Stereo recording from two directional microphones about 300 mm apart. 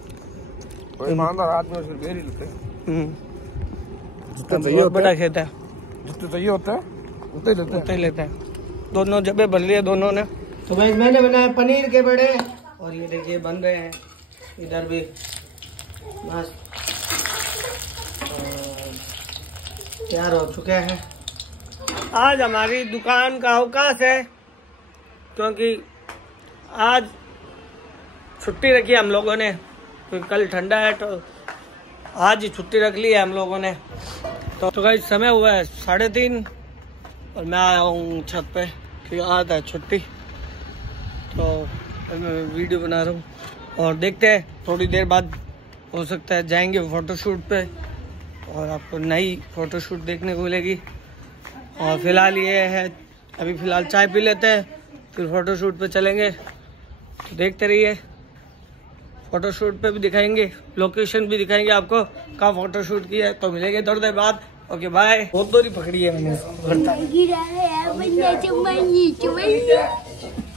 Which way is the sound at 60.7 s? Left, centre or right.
Centre.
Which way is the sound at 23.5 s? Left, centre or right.
Centre.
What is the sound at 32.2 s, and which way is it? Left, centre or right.
A man's voice, centre.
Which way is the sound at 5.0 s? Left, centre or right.
Centre.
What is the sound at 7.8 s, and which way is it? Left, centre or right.
Speech, centre.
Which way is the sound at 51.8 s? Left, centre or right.
Centre.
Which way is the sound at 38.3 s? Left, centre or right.
Centre.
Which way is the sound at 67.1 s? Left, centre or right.
Centre.